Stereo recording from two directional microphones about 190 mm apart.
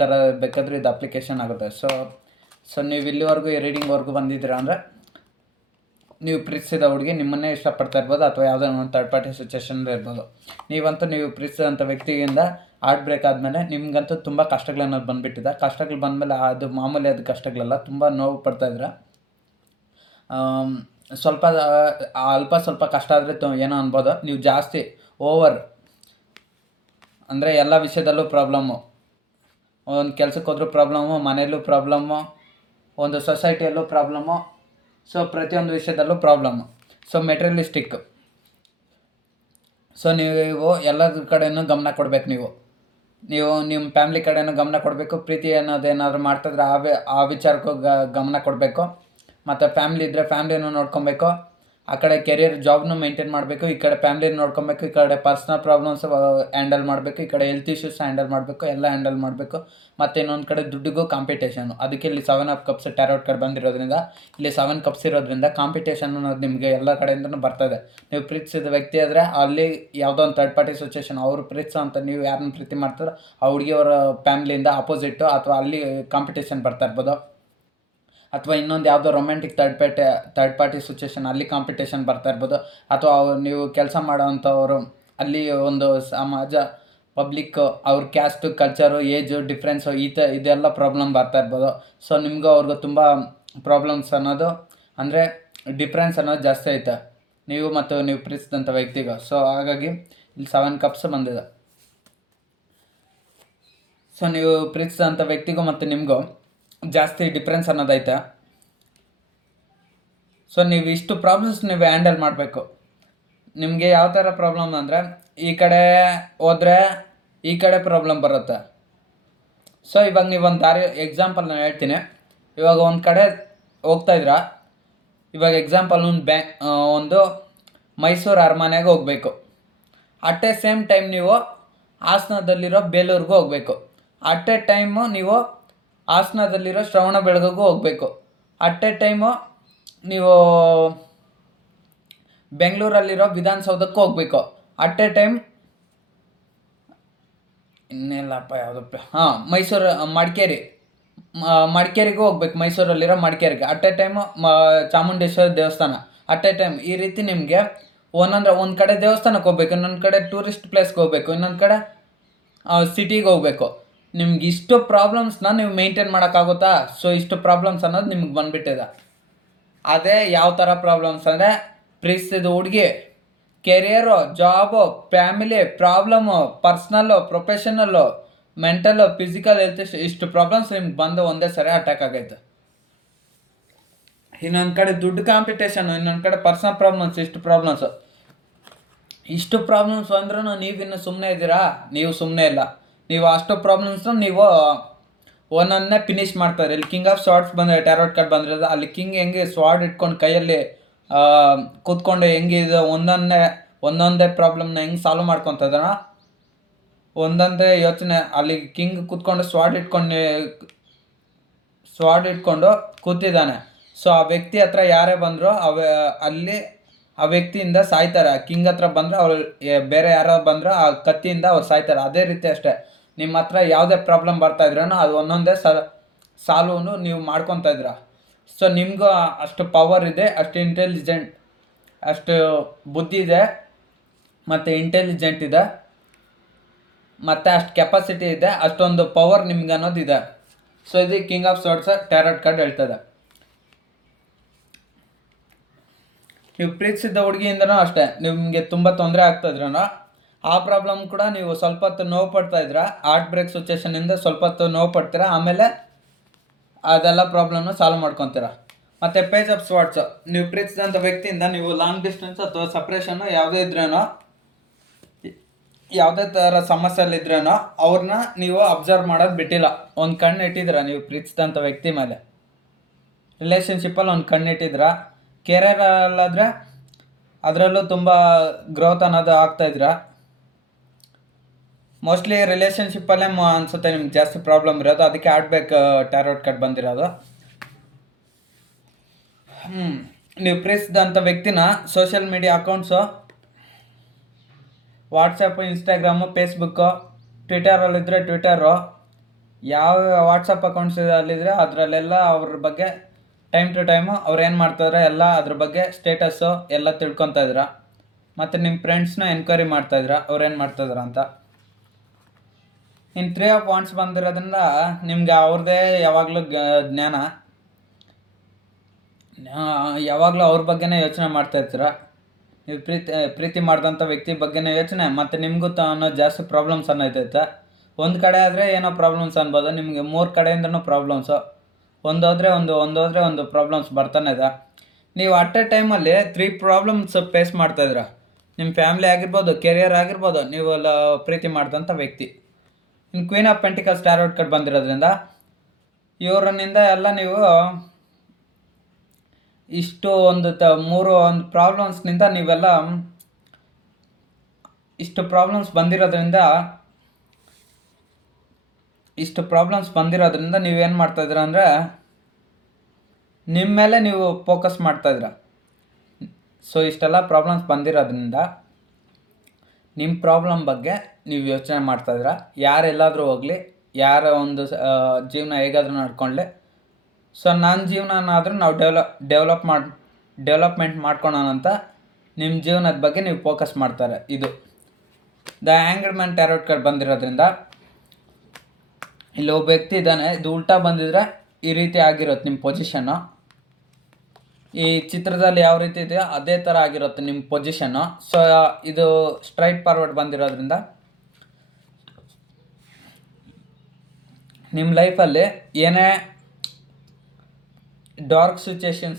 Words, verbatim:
ಥರ ಬೇಕಾದರೂ ಇದು ಅಪ್ಲಿಕೇಶನ್ ಆಗುತ್ತೆ. ಸೊ ಸೊ ನೀವು ಇಲ್ಲಿವರೆಗೂ ಈ ರೀಡಿಂಗ್ವರೆಗೂ ಬಂದಿದ್ದೀರಾ ಅಂದರೆ ನೀವು ಪ್ರೀತಿಸಿದ ಹುಡುಗಿ ನಿಮ್ಮನ್ನೇ ಇಷ್ಟಪಡ್ತಾ ಇರ್ಬೋದು ಅಥವಾ ಯಾವುದೋ ಒಂದು ಥರ್ಡ್ ಪಾರ್ಟಿ ಸಿಚುವೇಶನ್ ಇರ್ಬೋದು. ನೀವಂತೂ ನೀವು ಪ್ರೀತಿಸಿದಂಥ ವ್ಯಕ್ತಿಯಿಂದ ಹಾರ್ಟ್ ಬ್ರೇಕ್ ಆದಮೇಲೆ ನಿಮಗಂತೂ ತುಂಬ ಕಷ್ಟಗಳನ್ನೋದು ಬಂದುಬಿಟ್ಟಿದೆ. ಕಷ್ಟಗಳು ಬಂದಮೇಲೆ ಅದು ಮಾಮೂಲಿ ಅದು ಕಷ್ಟಗಳೆಲ್ಲ ತುಂಬ ನೋವು ಪಡ್ತಾಯಿದ್ರೆ ಸ್ವಲ್ಪ ಅಲ್ಪ ಸ್ವಲ್ಪ ಕಷ್ಟ ಆದರೆ ತು ಏನೋ ಅನ್ಬೋದು. ನೀವು ಜಾಸ್ತಿ ಓವರ್ ಅಂದರೆ ಎಲ್ಲ ವಿಷಯದಲ್ಲೂ ಪ್ರಾಬ್ಲಮ್ಮು, ಒಂದು ಕೆಲ್ಸಕ್ಕೆ ಹೋದ್ರೂ ಪ್ರಾಬ್ಲಮ್ಮು, ಮನೆಯಲ್ಲೂ ಪ್ರಾಬ್ಲಮ್ಮು, ಒಂದು ಸೊಸೈಟಿಯಲ್ಲೂ ಪ್ರಾಬ್ಲಮ್ಮು, ಸೊ ಪ್ರತಿಯೊಂದು ವಿಷಯದಲ್ಲೂ ಪ್ರಾಬ್ಲಮ್ಮು. ಸೊ ಮೆಟೀರಿಯಲಿಸ್ಟಿಕ್, ಸೊ ನೀವು ಎಲ್ಲದ್ರ ಕಡೆಯೂ ಗಮನ ಕೊಡಬೇಕು. ನೀವು ನೀವು ನಿಮ್ಮ ಫ್ಯಾಮ್ಲಿ ಕಡೆಯೂ ಗಮನ ಕೊಡಬೇಕು. ಪ್ರೀತಿ ಅನ್ನೋದೇನಾದರೂ ಮಾಡ್ತಾಯಿದ್ರೆ ಆ ವಿ ಆ ವಿಚಾರಕ್ಕೂ ಗಮನ ಕೊಡಬೇಕು. ಮತ್ತು ಫ್ಯಾಮ್ಲಿ ಇದ್ದರೆ ಫ್ಯಾಮ್ಲಿನೂ ನೋಡ್ಕೊಬೇಕು. ಆ ಕಡೆ ಕೆರಿಯರ್ ಜಾಬ್ನು ಮೇಂಟೈನ್ ಮಾಡಬೇಕು, ಈ ಕಡೆ ಫ್ಯಾಮ್ಲಿನ ನೋಡ್ಕೊಬೇಕು, ಈ ಕಡೆ ಪರ್ಸ್ನಲ್ ಪ್ರಾಬ್ಲಮ್ಸ್ ಹ್ಯಾಂಡಲ್ ಮಾಡಬೇಕು, ಈ ಕಡೆ ಹೆಲ್ತ್ ಇಶ್ಯೂಸ್ ಹ್ಯಾಂಡಲ್ ಮಾಡಬೇಕು, ಎಲ್ಲ ಹ್ಯಾಂಡಲ್ ಮಾಡಬೇಕು. ಮತ್ತು ಇನ್ನೊಂದು ಕಡೆ ದುಡ್ಡಿಗೂ ಕಾಂಪಿಟೇಷನು. ಅದಕ್ಕೆ ಇಲ್ಲಿ seven of cups tarot card ಬಂದಿರೋದ್ರಿಂದ, ಇಲ್ಲಿ ಸೆವೆನ್ ಕಪ್ಸ್ ಇರೋದ್ರಿಂದ ಕಾಂಪಿಟೇಷನ್ ಅನ್ನೋದು ನಿಮಗೆ ಎಲ್ಲ ಕಡೆಯಿಂದನೂ ಬರ್ತದೆ. ನೀವು ಪ್ರೀತಿಸಿದ ವ್ಯಕ್ತಿ ಆದರೆ ಅಲ್ಲಿ ಯಾವುದೋ ಒಂದು ಥರ್ಡ್ ಪಾರ್ಟಿ ಸಿಚುವೇಶನ್, ಅವರು ಪ್ರೀತಿಸೋ ಅಂತ ನೀವು ಯಾರನ್ನ ಪ್ರೀತಿ ಮಾಡ್ತಾರೋ ಆ ಹುಡುಗಿಯವರ ಫ್ಯಾಮ್ಲಿಯಿಂದ ಅಪೋಸಿಟ್ಟು ಅಥವಾ ಅಲ್ಲಿ ಕಾಂಪಿಟೇಷನ್ ಬರ್ತಾ ಇರ್ಬೋದು. ಅಥವಾ ಇನ್ನೊಂದು ಯಾವುದೋ romantic third party third party situation, ಅಲ್ಲಿ ಕಾಂಪಿಟೇಷನ್ ಬರ್ತಾ ಇರ್ಬೋದು. ಅಥವಾ ನೀವು ಕೆಲಸ ಮಾಡೋವಂಥವ್ರು ಅಲ್ಲಿ ಒಂದು ಸಮಾಜ ಪಬ್ಲಿಕ್ ಅವ್ರ ಕ್ಯಾಸ್ಟು ಕಲ್ಚರು ಏಜು ಡಿಫ್ರೆನ್ಸು ಈ ತ ಇದೆಲ್ಲ ಪ್ರಾಬ್ಲಮ್ ಬರ್ತಾ ಇರ್ಬೋದು. ಸೊ ನಿಮಗೂ ಅವ್ರಿಗೂ ತುಂಬ ಪ್ರಾಬ್ಲಮ್ಸ್ ಅನ್ನೋದು ಅಂದರೆ ಡಿಫ್ರೆನ್ಸ್ ಅನ್ನೋದು ಜಾಸ್ತಿ ಐತೆ ನೀವು ಮತ್ತು ನೀವು ಪ್ರೀತಿಸಿದಂಥ ವ್ಯಕ್ತಿಗೂ. ಸೊ ಹಾಗಾಗಿ ಇಲ್ಲಿ ಸೆವೆನ್ ಕಪ್ಸ್ ಬಂದಿದೆ. ಸೊ ನೀವು ಪ್ರೀತಿಸಿದಂಥ ವ್ಯಕ್ತಿಗೂ ಮತ್ತು ನಿಮಗೂ ಜಾಸ್ತಿ ಡಿಫ್ರೆನ್ಸ್ ಅನ್ನೋದೈತೆ. ಸೊ ನೀವು ಇಷ್ಟು ಪ್ರಾಬ್ಲಮ್ಸ್ ನೀವು ಹ್ಯಾಂಡಲ್ ಮಾಡಬೇಕು. ನಿಮಗೆ ಯಾವ ಥರ ಪ್ರಾಬ್ಲಮ್ ಅಂದರೆ ಈ ಕಡೆ ಹೋದರೆ ಈ ಕಡೆ ಪ್ರಾಬ್ಲಮ್ ಬರುತ್ತೆ. ಸೊ ಇವಾಗ ನೀವು ಒಂದು ದಾರಿ ಎಕ್ಸಾಂಪಲ್ ನಾನು ಹೇಳ್ತೀನಿ. ಇವಾಗ ಒಂದು ಕಡೆ ಹೋಗ್ತಾಯಿದ್ರ, ಇವಾಗ ಎಕ್ಸಾಂಪಲ್ ಒಂದು ಬ್ಯಾ ಒಂದು ಮೈಸೂರು ಅರಮನೆಗೆ ಹೋಗಬೇಕು. ಅಟ್ ಎ ಸೇಮ್ ಟೈಮ್ ನೀವು ಹಾಸನದಲ್ಲಿರೋ ಬೇಲೂರಿಗೂ ಹೋಗಬೇಕು. ಅಟ್ ಎ ಟೈಮು ನೀವು ಹಾಸನದಲ್ಲಿರೋ ಶ್ರವಣ ಬೆಳಗೊಗೂ ಹೋಗಬೇಕು. ಅಟ್ ಎ ಟೈಮು ನೀವು ಬೆಂಗಳೂರಲ್ಲಿರೋ ವಿಧಾನಸೌಧಕ್ಕೂ ಹೋಗಬೇಕು. ಅಟ್ ಎ ಟೈಮ್ ಇನ್ನೆಲ್ಲಪ್ಪ ಯಾವುದಪ್ಪ ಹಾಂ ಮೈಸೂರು ಮಡಿಕೇರಿ ಮಡಿಕೇರಿಗೂ ಹೋಗ್ಬೇಕು. ಮೈಸೂರಲ್ಲಿರೋ ಮಡಿಕೇರಿಗೆ ಅಟ್ ಎ ಟೈಮು ಮ ಚಾಮುಂಡೇಶ್ವರಿ ದೇವಸ್ಥಾನ ಅಟ್ ಎ ಟೈಮ್. ಈ ರೀತಿ ನಿಮಗೆ ಒಂದೊಂದ್ರೆ ಒಂದು ಕಡೆ ದೇವಸ್ಥಾನಕ್ಕೆ ಹೋಗ್ಬೇಕು, ಇನ್ನೊಂದು ಕಡೆ ಟೂರಿಸ್ಟ್ ಪ್ಲೇಸ್ಗೆ ಹೋಗಬೇಕು, ಇನ್ನೊಂದು ಕಡೆ ಸಿಟಿಗೆ ಹೋಗಬೇಕು. ನಿಮ್ಗೆ ಇಷ್ಟು ಪ್ರಾಬ್ಲಮ್ಸ್ನ ನೀವು ಮೇಂಟೈನ್ ಮಾಡೋಕ್ಕಾಗುತ್ತಾ? ಸೊ ಇಷ್ಟು ಪ್ರಾಬ್ಲಮ್ಸ್ ಅನ್ನೋದು ನಿಮ್ಗೆ ಬಂದುಬಿಟ್ಟಿದೆ. ಅದೇ ಯಾವ ಥರ ಪ್ರಾಬ್ಲಮ್ಸ್ ಅಂದರೆ ಪ್ರೀತಿಸಿದ ಹುಡುಗಿ, career, job, family problem, personal, professional, mental, physical health ಇಷ್ಟು ಪ್ರಾಬ್ಲಮ್ಸ್ ನಿಮ್ಗೆ ಬಂದು ಒಂದೇ ಸರಿ ಅಟ್ಯಾಕ್ ಆಗೈತೆ. ಇನ್ನೊಂದು ಕಡೆ ದುಡ್ಡು ಕಾಂಪಿಟೇಷನು, ಇನ್ನೊಂದು ಕಡೆ ಪರ್ಸ್ನಲ್ ಪ್ರಾಬ್ಲಮ್ಸ್, ಇಷ್ಟು ಪ್ರಾಬ್ಲಮ್ಸು ಇಷ್ಟು ಪ್ರಾಬ್ಲಮ್ಸ್ ಅಂದ್ರೂ ನೀವಿನ್ನು ಸುಮ್ಮನೆ ಇದ್ದೀರಾ? ನೀವು ಸುಮ್ಮನೆ ಇಲ್ಲ. ನೀವು ಅಷ್ಟು ಪ್ರಾಬ್ಲಮ್ಸ್ನ ನೀವು ಒಂದೊಂದನ್ನೇ ಫಿನಿಷ್ ಮಾಡ್ತಾರೆ. ಇಲ್ಲಿ ಕಿಂಗ್ ಆಫ್ ಸ್ವಾರ್ಡ್ಸ್ ಬಂದರೆ ಟ್ಯಾರೋಟ್ ಕಾರ್ಡ್ ಬಂದಿರೋದು, ಅಲ್ಲಿ ಕಿಂಗ್ ಹೆಂಗೆ ಸ್ವಾರ್ಡ್ ಇಟ್ಕೊಂಡು ಕೈಯಲ್ಲಿ ಕೂತ್ಕೊಂಡು ಹೆಂಗೆ ಇದು ಒಂದೊಂದೇ ಒಂದೊಂದೇ ಪ್ರಾಬ್ಲಮ್ನ ಹೆಂಗೆ ಸಾಲ್ವ್ ಮಾಡ್ಕೊತ ಇದ್ದಾನ, ಒಂದೊಂದೇ ಯೋಚನೆ ಅಲ್ಲಿ ಕಿಂಗ್ ಕೂತ್ಕೊಂಡು ಸ್ವಾರ್ಡ್ ಇಟ್ಕೊಂಡು ಸ್ವಾಡ್ ಇಟ್ಕೊಂಡು ಕೂತಿದ್ದಾನೆ. ಸೊ ಆ ವ್ಯಕ್ತಿ ಹತ್ರ ಯಾರೇ ಬಂದರೂ ಅವ ಅಲ್ಲಿ ಆ ವ್ಯಕ್ತಿಯಿಂದ ಸಾಯ್ತಾರೆ. ಕಿಂಗ್ ಹತ್ರ ಬಂದರೆ ಅವ್ರು ಬೇರೆ ಯಾರೋ ಬಂದರೂ ಆ ಕತ್ತಿಯಿಂದ ಅವ್ರು ಸಾಯ್ತಾರೆ. ಅದೇ ರೀತಿ ಅಷ್ಟೇ, ನಿಮ್ಮ ಹತ್ರ ಯಾವುದೇ ಪ್ರಾಬ್ಲಮ್ ಬರ್ತಾಯಿದ್ರೂ ಅದು ಒಂದೊಂದೇ ಸ ಸಾಲ್ವನ್ನು ನೀವು ಮಾಡ್ಕೊತಾ ಇದ್ದೀರ. ಸೊ ನಿಮಗೂ ಅಷ್ಟು ಪವರ್ ಇದೆ, ಅಷ್ಟು ಇಂಟೆಲಿಜೆಂಟ್, ಅಷ್ಟು ಬುದ್ಧಿ ಇದೆ ಮತ್ತು ಇಂಟೆಲಿಜೆಂಟ್ ಇದೆ ಮತ್ತು ಅಷ್ಟು ಕೆಪಾಸಿಟಿ ಇದೆ, ಅಷ್ಟೊಂದು ಪವರ್ ನಿಮ್ಗೆ ಅನ್ನೋದಿದೆ. ಸೊ ಇದು ಕಿಂಗ್ ಆಫ್ ಸ್ವರ್ಡ್ಸ್ ಟ್ಯಾರೋಟ್ ಕಾರ್ಡ್ ಹೇಳ್ತದೆ. ನೀವು ಪ್ರೀತಿಸಿದ್ದ ಹುಡುಗಿಯಿಂದನೂ ಅಷ್ಟೇ ನಿಮಗೆ ತುಂಬ ತೊಂದರೆ ಆಗ್ತಾಯಿದ್ರೂ ಆ ಪ್ರಾಬ್ಲಮ್ ಕೂಡ ನೀವು ಸ್ವಲ್ಪ ಹೊತ್ತು ನೋವು ಪಡ್ತಾಯಿದ್ರ, ಹಾರ್ಟ್ ಬ್ರೇಕ್ ಸಿಚುವೇಷನಿಂದ ಸ್ವಲ್ಪ ಹೊತ್ತು ನೋವು ಪಡ್ತೀರ, ಆಮೇಲೆ ಅದೆಲ್ಲ ಪ್ರಾಬ್ಲಮ್ನ ಸಾಲ್ವ್ ಮಾಡ್ಕೊತೀರ. ಮತ್ತು ಪೇಜ್ ಆಫ್ ಸ್ವಾರ್ಡ್ಸ್, ನೀವು ಪ್ರೀತಿಸಿದಂಥ ವ್ಯಕ್ತಿಯಿಂದ ನೀವು ಲಾಂಗ್ ಡಿಸ್ಟೆನ್ಸ್ ಅಥವಾ ಸಪ್ರೇಷನ್ನು ಯಾವುದೇ ಇದ್ರೇನೋ, ಯಾವುದೇ ಥರ ಸಮಸ್ಯೆಯಲ್ಲಿದ್ರೇನೋ ಅವ್ರನ್ನ ನೀವು ಅಬ್ಸರ್ವ್ ಮಾಡೋದು ಬಿಟ್ಟಿಲ್ಲ. ಒಂದು ಕಣ್ಣು ಇಟ್ಟಿದ್ದೀರ ನೀವು ಪ್ರೀತಿಸಿದಂಥ ವ್ಯಕ್ತಿ ಮೇಲೆ, ರಿಲೇಷನ್ಶಿಪ್ಪಲ್ಲಿ ಒಂದು ಕಣ್ಣು ಇಟ್ಟಿದ್ದೀರ. ಕೆರಿಯರಲ್ಲಾದರೆ ಅದರಲ್ಲೂ ತುಂಬ ಗ್ರೋತ್ ಅನ್ನೋದು ಆಗ್ತಾಯಿದ್ರ. ಮೋಸ್ಟ್ಲಿ ರಿಲೇಷನ್ಶಿಪ್ಪಲ್ಲೇ ಮ ಅನಿಸುತ್ತೆ ನಿಮ್ಗೆ ಜಾಸ್ತಿ ಪ್ರಾಬ್ಲಮ್ ಇರೋದು, ಅದಕ್ಕೆ ಆಡ್ಬೇಕು ಟ್ಯಾರೋಟ್ ಕಾರ್ಡ್ ಬಂದಿರೋದು. ಹ್ಞೂ ನೀವು ಪ್ರೀತಿಸಿದಂಥ ವ್ಯಕ್ತಿನ social media accounts, WhatsApp, Instagram, Facebook, ಟ್ವಿಟರಲ್ಲಿದ್ದರೆ Twitter, ಯಾವ ವಾಟ್ಸಪ್ ಅಕೌಂಟ್ಸ್ ಅಲ್ಲಿದ್ದರೆ ಅದರಲ್ಲೆಲ್ಲ ಅವ್ರ ಬಗ್ಗೆ ಟೈಮ್ ಟು ಟೈಮು ಅವ್ರು ಏನು ಮಾಡ್ತಾಯಿದ್ರೆ ಎಲ್ಲ ಅದ್ರ ಬಗ್ಗೆ ಸ್ಟೇಟಸ್ಸು ಎಲ್ಲ ತಿಳ್ಕೊತಾ ಇದ್ರ. ಮತ್ತು ನಿಮ್ಮ ಫ್ರೆಂಡ್ಸ್ನ ಎನ್ಕ್ವೈರಿ ಮಾಡ್ತಾಯಿದ್ರ ಅವ್ರು ಏನು ಮಾಡ್ತಾಯಿದ್ರ ಅಂತ. ಇನ್ನು ತ್ರೀ ಆಫ್ ವಾಂಡ್ಸ್ ಬಂದಿರೋದ್ರಿಂದ ನಿಮ್ಗೆ ಅವ್ರದ್ದೇ ಯಾವಾಗಲೂ ಜ್ಞಾನ, ಯಾವಾಗಲೂ ಅವ್ರ ಬಗ್ಗೆನೇ ಯೋಚನೆ ಮಾಡ್ತಾಯಿರ್ತೀರ. ನೀವು ಪ್ರೀತಿ ಪ್ರೀತಿ ಮಾಡಿದಂಥ ವ್ಯಕ್ತಿ ಬಗ್ಗೆನೇ ಯೋಚನೆ, ಮತ್ತು ನಿಮಗೂ ತ ಅನ್ನೋ ಜಾಸ್ತಿ ಪ್ರಾಬ್ಲಮ್ಸ್ ಅನ್ನೋತೈತೆ. ಒಂದು ಕಡೆ ಆದರೆ ಏನೋ ಪ್ರಾಬ್ಲಮ್ಸ್ ಅನ್ಬೋದು, ನಿಮಗೆ ಮೂರು ಕಡೆಯಿಂದನೂ ಪ್ರಾಬ್ಲಮ್ಸು, ಒಂದೋದ್ರೆ ಒಂದು ಒಂದೋದ್ರೆ ಒಂದು ಪ್ರಾಬ್ಲಮ್ಸ್ ಬರ್ತಾನೆ ಇದೆ. ನೀವು ಅಟ್ ಎ ಟೈಮಲ್ಲಿ ತ್ರೀ ಪ್ರಾಬ್ಲಮ್ಸ್ ಫೇಸ್ ಮಾಡ್ತಾಯಿದ್ರ. ನಿಮ್ಮ ಫ್ಯಾಮಿಲಿ ಆಗಿರ್ಬೋದು, ಕೆರಿಯರ್ ಆಗಿರ್ಬೋದು, ನೀವು ಲ ಪ್ರೀತಿ ಮಾಡಿದಂಥ ವ್ಯಕ್ತಿ. ಇನ್ನು queen of pentacles tarot card ಬಂದಿರೋದ್ರಿಂದ ಇವರನ್ನಿಂದ ಎಲ್ಲ ನೀವು ಇಷ್ಟು ಒಂದು ತ ಮೂರು ಒಂದು ಪ್ರಾಬ್ಲಮ್ಸ್ನಿಂದ ನೀವೆಲ್ಲ ಇಷ್ಟು ಪ್ರಾಬ್ಲಮ್ಸ್ ಬಂದಿರೋದ್ರಿಂದ ಇಷ್ಟು ಪ್ರಾಬ್ಲಮ್ಸ್ ಬಂದಿರೋದ್ರಿಂದ ನೀವೇನು ಮಾಡ್ತಾಯಿದ್ದೀರ ಅಂದರೆ ನಿಮ್ಮ ಮೇಲೆ ನೀವು ಫೋಕಸ್ ಮಾಡ್ತಾಯಿದ್ದೀರ. ಸೊ ಇಷ್ಟೆಲ್ಲ ಪ್ರಾಬ್ಲಮ್ಸ್ ಬಂದಿರೋದ್ರಿಂದ ನಿಮ್ಮ ಪ್ರಾಬ್ಲಮ್ ಬಗ್ಗೆ ನೀವು ಯೋಚನೆ ಮಾಡ್ತಾಯಿದ್ದೀರ. ಯಾರೆಲ್ಲಾದರೂ ಹೋಗಲಿ, ಯಾರ ಒಂದು ಜೀವನ ಹೇಗಾದರೂ ನಡ್ಕೊಳ್ಳಿ, ಸೊ ನನ್ನ ಜೀವನನಾದರೂ ನಾವು ಡೆವಲಪ್ ಡೆವಲಪ್ ಮಾಡಿ ಡೆವಲಪ್ಮೆಂಟ್ ಮಾಡ್ಕೊಳೋಣ ಅಂತ ನಿಮ್ಮ ಜೀವನದ ಬಗ್ಗೆ ನೀವು ಫೋಕಸ್ ಮಾಡ್ತಾರೆ. ಇದು the hanged man tarot card ಬಂದಿರೋದ್ರಿಂದ ಇಲ್ಲಿ ಒಬ್ಬ ವ್ಯಕ್ತಿ ಇದ್ದಾನೆ. ಇದು ಉಲ್ಟಾ ಬಂದಿದ್ರೆ ಈ ರೀತಿ ಆಗಿರುತ್ತೆ ನಿಮ್ಮ ಪೊಸಿಷನ್ನು. ಈ ಚಿತ್ರದಲ್ಲಿ ಯಾವ ರೀತಿ ಇದೆಯೋ ಅದೇ ಥರ ಆಗಿರುತ್ತೆ ನಿಮ್ಮ ಪೊಸಿಷನ್ನು. ಸೊ ಇದು ಸ್ಟ್ರೈಟ್ ಫಾರ್ವರ್ಡ್ ಬಂದಿರೋದ್ರಿಂದ ನಿಮ್ಮ ಲೈಫಲ್ಲಿ ಏನೇ ಡಾರ್ಕ್ ಸಿಚುಯೇಷನ್ಸ್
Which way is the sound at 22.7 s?
25° right (ahead or behind).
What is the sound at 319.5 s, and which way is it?
Speech, 30° right (ahead or behind).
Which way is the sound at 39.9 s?
25° right (ahead or behind).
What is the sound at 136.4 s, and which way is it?
Speech, 30° right (ahead or behind).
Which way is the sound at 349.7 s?
30° right (ahead or behind).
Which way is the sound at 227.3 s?
30° right (ahead or behind).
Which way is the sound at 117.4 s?
30° right (ahead or behind).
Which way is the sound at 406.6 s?
30° right (ahead or behind).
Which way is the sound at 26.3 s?
Centre (ahead or behind).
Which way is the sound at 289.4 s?
40° right (ahead or behind).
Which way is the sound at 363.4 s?
25° right (ahead or behind).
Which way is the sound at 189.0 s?
30° right (ahead or behind).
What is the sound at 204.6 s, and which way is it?
Speech, 30° right (ahead or behind).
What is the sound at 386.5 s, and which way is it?
Speech, 30° right (ahead or behind).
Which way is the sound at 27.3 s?
30° right (ahead or behind).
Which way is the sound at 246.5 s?
45° right (ahead or behind).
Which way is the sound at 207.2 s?
30° right (ahead or behind).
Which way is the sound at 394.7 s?
25° right (ahead or behind).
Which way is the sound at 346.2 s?
30° right (ahead or behind).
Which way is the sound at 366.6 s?
30° right (ahead or behind).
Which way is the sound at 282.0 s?
35° right (ahead or behind).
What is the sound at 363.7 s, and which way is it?
Speech, 30° right (ahead or behind).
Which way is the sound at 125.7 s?
30° right (ahead or behind).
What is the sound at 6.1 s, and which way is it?
Speech, 30° right (ahead or behind).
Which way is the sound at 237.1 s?
30° right (ahead or behind).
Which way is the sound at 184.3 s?
45° right (ahead or behind).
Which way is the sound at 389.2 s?
25° right (ahead or behind).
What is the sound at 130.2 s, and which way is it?
A man's voice, 30° right (ahead or behind).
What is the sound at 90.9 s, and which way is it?
Speech, 30° right (ahead or behind).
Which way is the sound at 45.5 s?
30° right (ahead or behind).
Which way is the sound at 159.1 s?
30° right (ahead or behind).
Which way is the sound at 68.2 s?
30° right (ahead or behind).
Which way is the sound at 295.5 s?
30° right (ahead or behind).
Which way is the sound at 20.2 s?
25° right (ahead or behind).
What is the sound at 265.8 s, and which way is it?
Speech, 25° right (ahead or behind).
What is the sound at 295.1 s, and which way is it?
Speech, 30° right (ahead or behind).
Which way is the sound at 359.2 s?
30° right (ahead or behind).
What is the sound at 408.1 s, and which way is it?
Speech, 25° right (ahead or behind).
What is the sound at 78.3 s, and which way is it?
Speech, 30° right (ahead or behind).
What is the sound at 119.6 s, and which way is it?
A man's voice, 30° right (ahead or behind).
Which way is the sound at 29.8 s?
30° right (ahead or behind).